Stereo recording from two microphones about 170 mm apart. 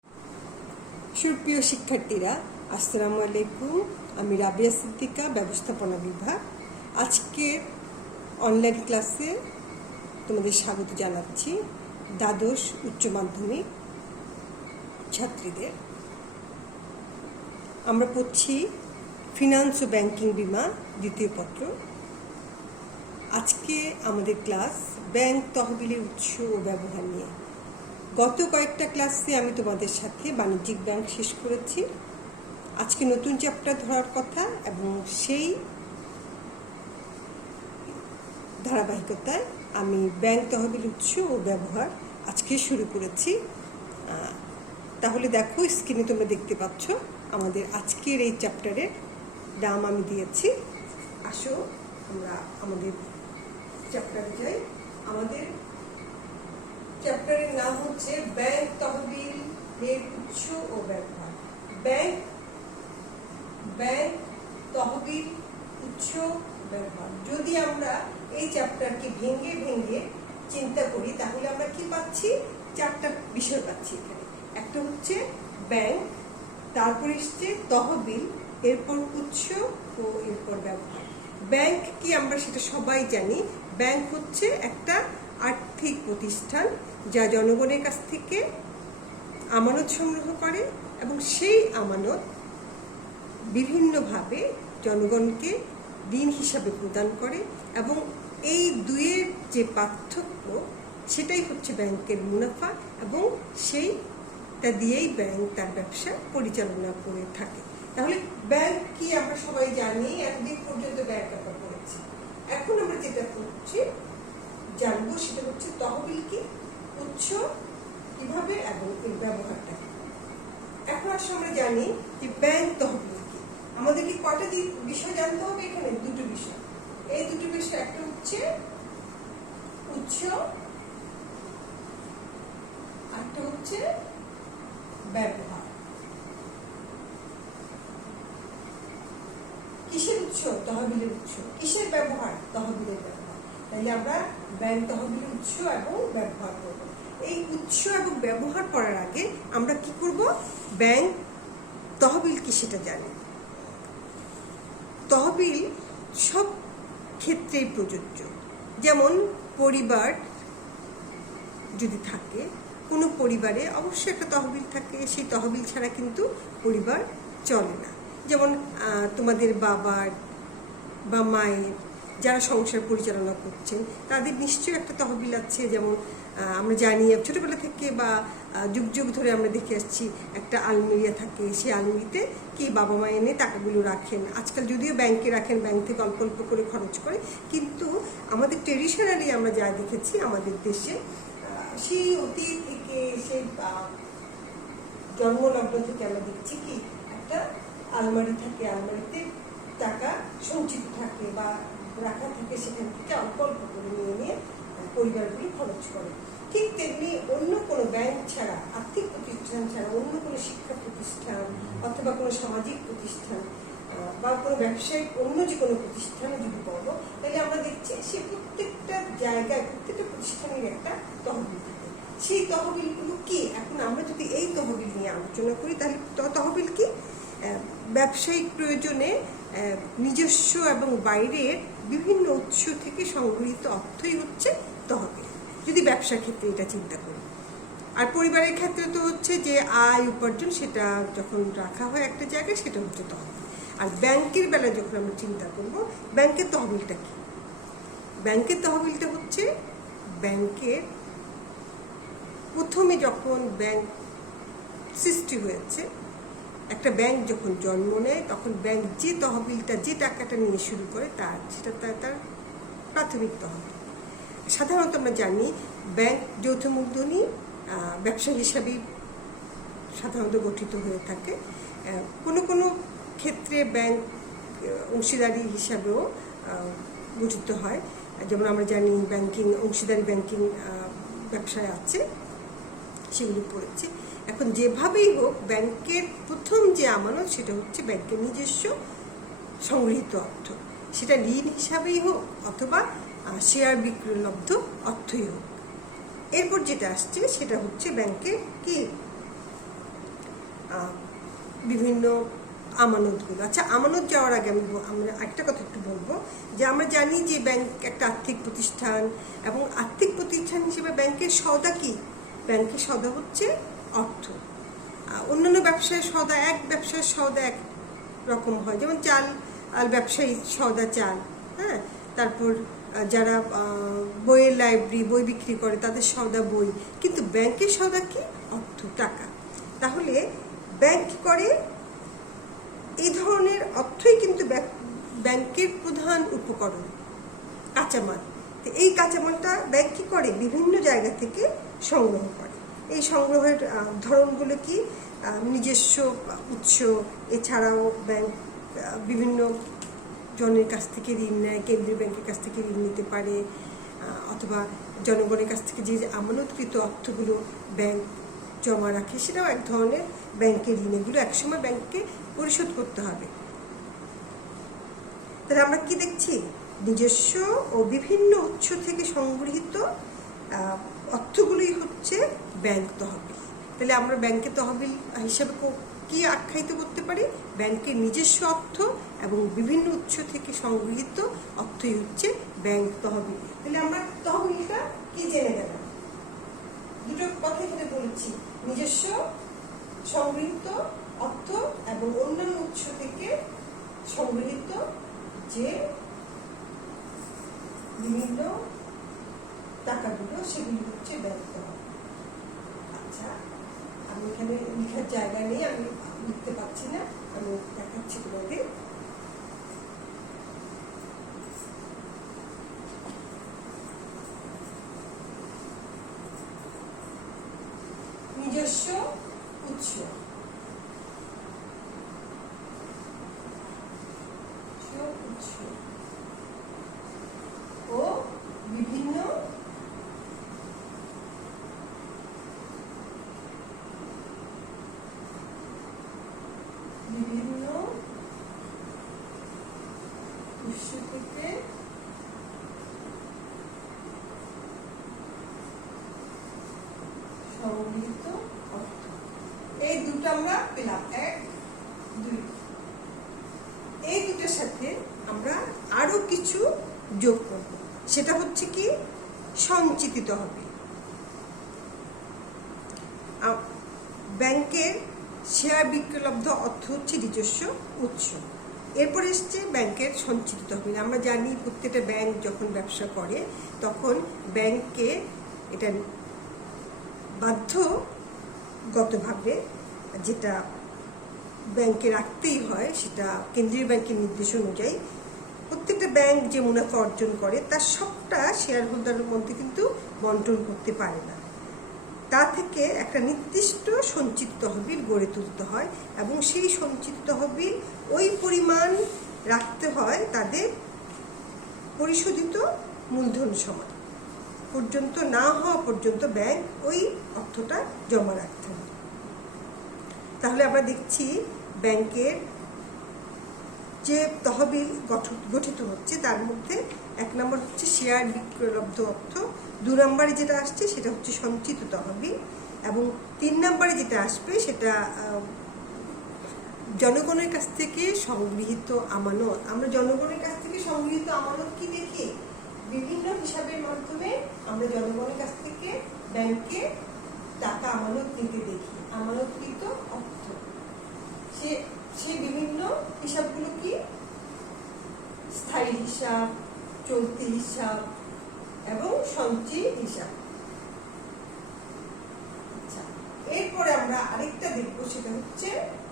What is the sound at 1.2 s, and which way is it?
A woman's voice, 30° left (ahead or behind).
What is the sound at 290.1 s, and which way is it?
A woman's voice, 90° left.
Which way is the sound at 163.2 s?
85° left.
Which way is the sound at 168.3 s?
80° left.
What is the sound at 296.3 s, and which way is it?
A woman's voice, 90° left.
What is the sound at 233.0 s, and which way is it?
A woman's voice, 65° left (ahead or behind).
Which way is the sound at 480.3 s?
85° left.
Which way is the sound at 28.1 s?
35° left (ahead or behind).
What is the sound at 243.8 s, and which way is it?
A man's voice, 90° left.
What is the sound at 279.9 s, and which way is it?
A woman's voice, 90° left.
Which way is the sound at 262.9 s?
90° left.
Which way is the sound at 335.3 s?
90° left.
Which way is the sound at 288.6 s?
90° left.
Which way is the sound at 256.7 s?
90° left.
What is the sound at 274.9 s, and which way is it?
A woman's voice, 90° left.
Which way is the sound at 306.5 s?
90° left.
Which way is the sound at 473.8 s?
90° left.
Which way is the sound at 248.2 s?
90° left.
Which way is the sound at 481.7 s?
90° left.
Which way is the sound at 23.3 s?
40° left (ahead or behind).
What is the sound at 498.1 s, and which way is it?
A woman's voice, 85° left.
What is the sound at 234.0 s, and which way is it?
A man's voice, 90° left.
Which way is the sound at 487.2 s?
90° left.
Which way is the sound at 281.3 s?
90° left.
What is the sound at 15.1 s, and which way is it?
A woman's voice, 35° left (ahead or behind).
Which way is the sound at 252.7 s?
90° left.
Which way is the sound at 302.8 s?
90° left.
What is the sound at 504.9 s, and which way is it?
A woman's voice, 90° left.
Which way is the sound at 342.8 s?
90° left.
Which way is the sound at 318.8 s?
90° left.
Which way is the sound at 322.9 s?
90° left.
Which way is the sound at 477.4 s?
90° left.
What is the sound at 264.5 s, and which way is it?
A woman's voice, 90° left.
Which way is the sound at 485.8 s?
90° left.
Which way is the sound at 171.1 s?
90° left.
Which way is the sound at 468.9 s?
75° left (ahead or behind).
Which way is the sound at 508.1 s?
90° left.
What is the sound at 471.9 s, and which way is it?
Speech, 80° left.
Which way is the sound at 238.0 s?
85° left.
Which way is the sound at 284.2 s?
90° left.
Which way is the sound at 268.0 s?
90° left.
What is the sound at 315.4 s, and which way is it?
A woman's voice, 90° left.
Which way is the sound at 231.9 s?
70° left (ahead or behind).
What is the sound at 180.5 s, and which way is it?
A woman's voice, 80° left.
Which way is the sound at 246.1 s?
90° left.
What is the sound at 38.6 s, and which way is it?
A woman's voice, 40° left (ahead or behind).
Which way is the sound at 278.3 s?
90° left.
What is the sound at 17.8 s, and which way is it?
A woman's voice, 40° left (ahead or behind).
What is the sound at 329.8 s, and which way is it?
Speech, 90° left.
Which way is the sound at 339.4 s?
90° left.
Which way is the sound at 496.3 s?
90° left.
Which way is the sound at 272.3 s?
90° left.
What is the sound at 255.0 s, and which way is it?
A woman's voice, 90° left.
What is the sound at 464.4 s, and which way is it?
A woman's voice, 75° left (ahead or behind).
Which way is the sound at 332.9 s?
85° left.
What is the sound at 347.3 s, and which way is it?
Speech, 90° left.